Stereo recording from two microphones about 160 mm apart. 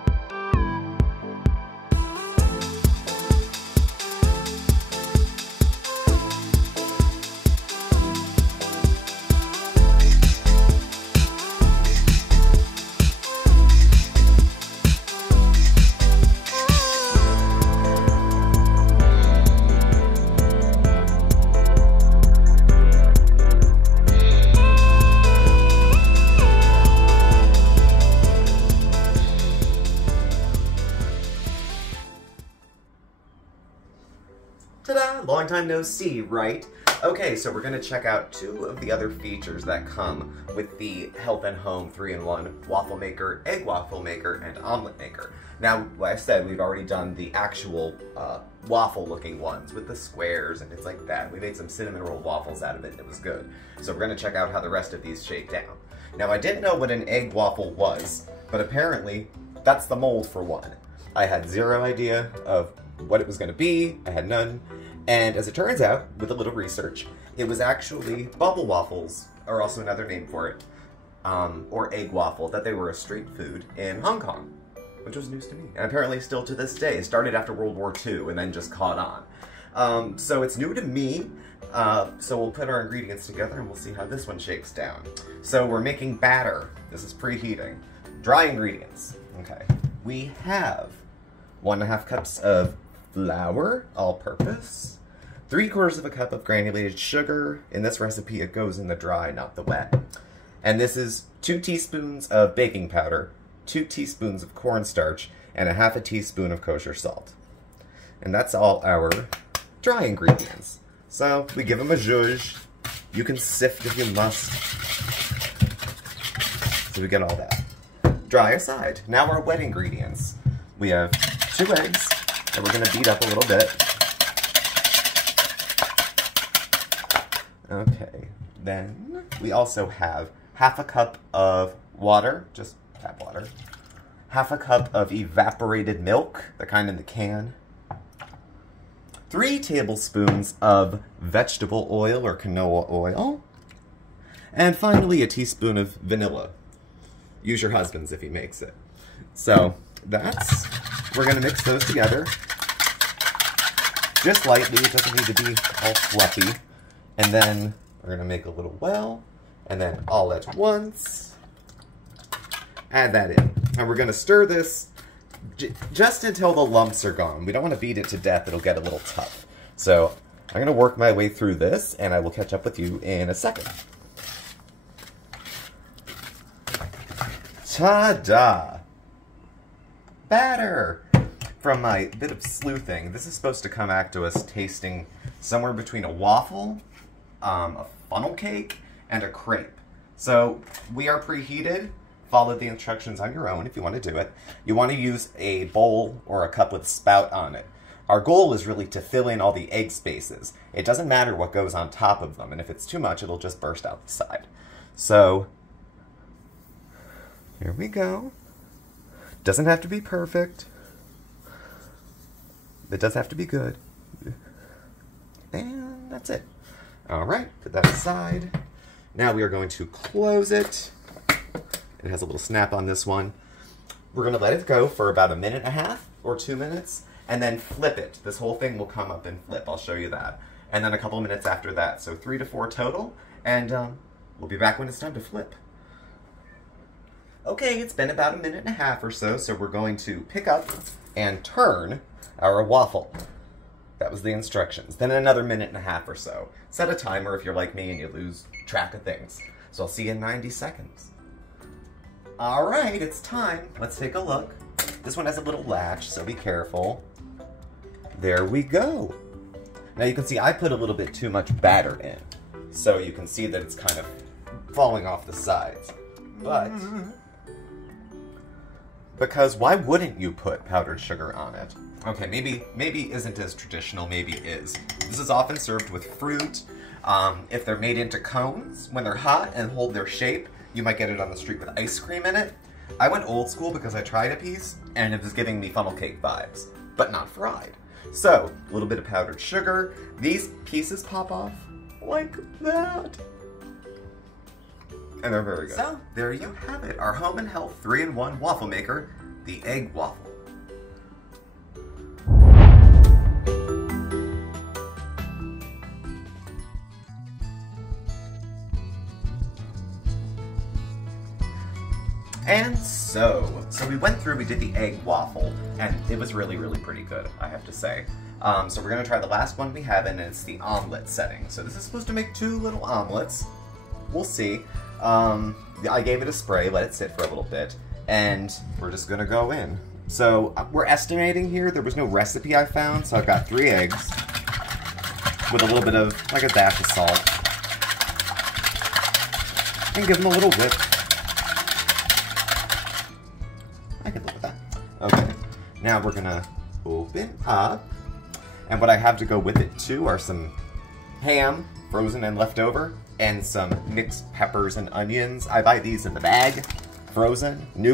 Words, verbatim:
Ta-da! Long time no see, right? Okay, so we're going to check out two of the other features that come with the Health and Home three in one waffle maker, egg waffle maker, and omelet maker. Now, like I said, we've already done the actual uh, waffle-looking ones with the squares and things like that. We made some cinnamon roll waffles out of it, and it was good. So we're going to check out how the rest of these shake down. Now, I didn't know what an egg waffle was, but apparently, that's the mold for one. I had zero idea of what it was going to be. I had none. And as it turns out, with a little research, it was actually bubble waffles, or also another name for it, um, or egg waffle, that they were a street food in Hong Kong, which was news to me. And apparently still to this day. It started after World War Two and then just caught on. Um, so it's new to me, uh, so we'll put our ingredients together and we'll see how this one shakes down. So we're making batter. This is preheating. Dry ingredients. Okay. We have one and a half cups of flour, all-purpose, three quarters of a cup of granulated sugar. In this recipe, it goes in the dry, not the wet. And this is two teaspoons of baking powder, two teaspoons of cornstarch, and a half a teaspoon of kosher salt. And that's all our dry ingredients. So we give them a zhuzh. You can sift if you must. So we get all that. Dry aside. Now our wet ingredients. We have two eggs that we're going to beat up a little bit. Okay, then we also have half a cup of water, just tap water, half a cup of evaporated milk, the kind in the can, three tablespoons of vegetable oil or canola oil, and finally a teaspoon of vanilla. Use your husband's if he makes it. So that's, we're going to mix those together just lightly. It doesn't need to be all fluffy. And then we're going to make a little well, and then all at once, add that in. And we're going to stir this j just until the lumps are gone. We don't want to beat it to death. It'll get a little tough. So I'm going to work my way through this, and I will catch up with you in a second. Ta-da! Batter! From my bit of sleuthing, this is supposed to come back to us tasting somewhere between a waffle, um, a funnel cake, and a crepe. So we are preheated. Follow the instructions on your own if you want to do it. You want to use a bowl or a cup with a spout on it. Our goal is really to fill in all the egg spaces. It doesn't matter what goes on top of them, and if it's too much, it'll just burst out the side. So, here we go. Doesn't have to be perfect. It does have to be good. And that's it. All right, put that aside. Now we are going to close it. It has a little snap on this one. We're going to let it go for about a minute and a half or two minutes, and then flip it. This whole thing will come up and flip. I'll show you that. And then a couple minutes after that. So three to four total, and um, we'll be back when it's time to flip. Okay, it's been about a minute and a half or so, so we're going to pick up and turn our waffle. That was the instructions. Then another minute and a half or so. Set a timer if you're like me and you lose track of things. So I'll see you in ninety seconds. All right, it's time. Let's take a look. This one has a little latch, so be careful. There we go. Now you can see I put a little bit too much batter in, so you can see that it's kind of falling off the sides. But, because why wouldn't you put powdered sugar on it? Okay, maybe maybe isn't as traditional, maybe is. This is often served with fruit. Um, if they're made into cones, when they're hot and hold their shape, you might get it on the street with ice cream in it. I went old school because I tried a piece, and it was giving me funnel cake vibes, but not fried. So, a little bit of powdered sugar. These pieces pop off like that. And they're very good. So, there you have it. Our Home and Health three in one waffle maker, the Egg Waffle. And so, so we went through, we did the egg waffle, and it was really, really pretty good, I have to say. Um, so we're going to try the last one we have, and it's the omelet setting. So this is supposed to make two little omelets. We'll see. Um, I gave it a spray, let it sit for a little bit, and we're just going to go in. So we're estimating here, there was no recipe I found, so I've got three eggs with a little bit of, like a dash of salt. And give them a little whip. I can live with that. Okay, now we're gonna open up, and what I have to go with it too are some ham, frozen and left over, and some mixed peppers and onions. I buy these in the bag, frozen, new.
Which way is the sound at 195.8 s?
45° right (ahead or behind).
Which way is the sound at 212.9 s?
20° right (ahead or behind).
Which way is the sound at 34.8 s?
5° right (ahead or behind).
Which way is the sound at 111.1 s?
55° right (ahead or behind).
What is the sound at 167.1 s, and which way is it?
Speech, 55° right (ahead or behind).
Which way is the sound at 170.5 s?
35° right (ahead or behind).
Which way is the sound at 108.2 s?
55° right (ahead or behind).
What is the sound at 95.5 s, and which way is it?
Speech, 35° right (ahead or behind).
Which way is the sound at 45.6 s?
25° right (ahead or behind).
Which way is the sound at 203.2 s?
45° right (ahead or behind).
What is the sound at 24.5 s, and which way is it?
Music, centre (ahead or behind).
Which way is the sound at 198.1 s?
35° right (ahead or behind).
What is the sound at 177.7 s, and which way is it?
Speech, 30° right (ahead or behind).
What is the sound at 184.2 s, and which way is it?
Speech, 15° right (ahead or behind).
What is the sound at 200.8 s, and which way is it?
Speech, 45° right (ahead or behind).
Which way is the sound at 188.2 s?
10° right (ahead or behind).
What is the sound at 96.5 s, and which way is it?
Speech, 50° right (ahead or behind).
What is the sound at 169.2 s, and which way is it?
Speech, 45° right (ahead or behind).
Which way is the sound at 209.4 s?
10° right (ahead or behind).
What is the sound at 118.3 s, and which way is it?
Speech, 65° right (ahead or behind).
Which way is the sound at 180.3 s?
15° right (ahead or behind).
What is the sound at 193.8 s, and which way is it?
Speech, 50° right (ahead or behind).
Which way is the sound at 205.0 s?
10° right (ahead or behind).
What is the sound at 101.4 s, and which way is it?
Speech, 40° right (ahead or behind).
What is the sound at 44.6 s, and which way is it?
Speech, 5° right (ahead or behind).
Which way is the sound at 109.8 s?
35° right (ahead or behind).